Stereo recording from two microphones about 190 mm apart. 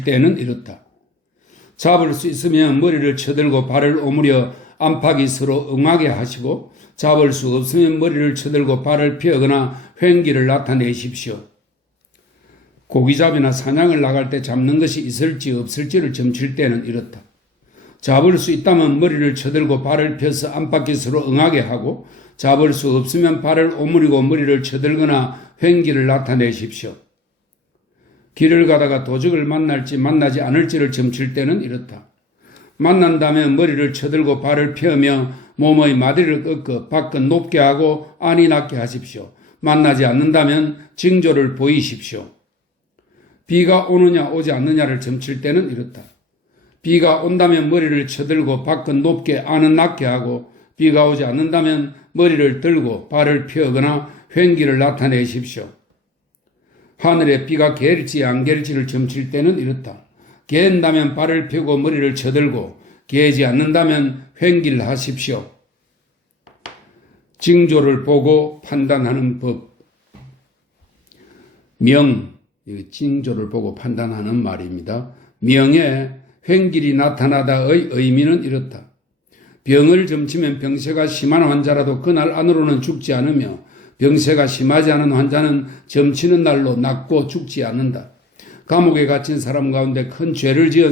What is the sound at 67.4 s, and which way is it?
Speech, 40° left (ahead or behind).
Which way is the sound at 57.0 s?
45° left (ahead or behind).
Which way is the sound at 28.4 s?
45° left (ahead or behind).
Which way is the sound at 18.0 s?
45° left (ahead or behind).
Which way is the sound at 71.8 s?
40° left (ahead or behind).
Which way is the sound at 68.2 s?
45° left (ahead or behind).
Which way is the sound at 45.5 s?
45° left (ahead or behind).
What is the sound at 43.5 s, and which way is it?
A man's voice, 45° left (ahead or behind).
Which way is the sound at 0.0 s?
40° left (ahead or behind).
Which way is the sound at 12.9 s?
45° left (ahead or behind).